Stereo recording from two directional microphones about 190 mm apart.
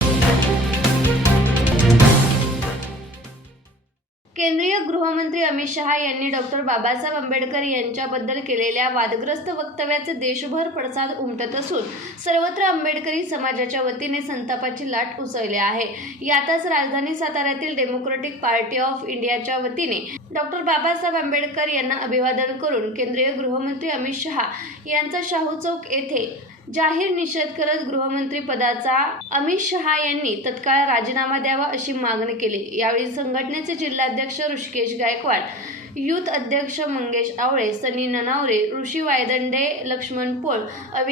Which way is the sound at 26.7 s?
40° right (ahead or behind).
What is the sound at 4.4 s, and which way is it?
A woman's voice, 40° right (ahead or behind).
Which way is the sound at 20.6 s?
45° right (ahead or behind).